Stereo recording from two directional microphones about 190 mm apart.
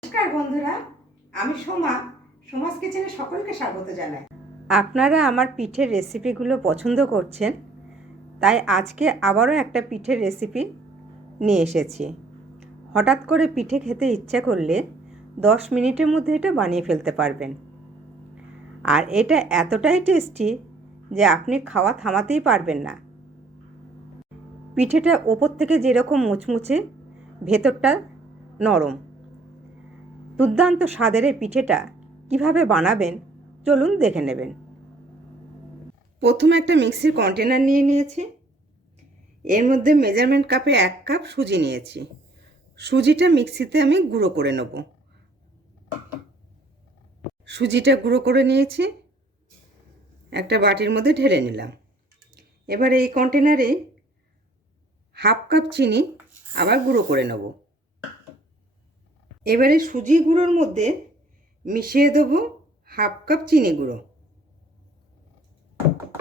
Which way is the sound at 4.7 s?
5° right (ahead or behind).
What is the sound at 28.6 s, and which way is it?
A woman's voice, centre (ahead or behind).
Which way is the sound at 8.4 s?
Centre (ahead or behind).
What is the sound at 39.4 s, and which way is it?
Speech, 45° right (ahead or behind).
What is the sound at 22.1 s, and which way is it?
A woman's voice, centre (ahead or behind).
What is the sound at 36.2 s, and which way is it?
Speech, 65° right (ahead or behind).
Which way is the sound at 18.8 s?
Centre (ahead or behind).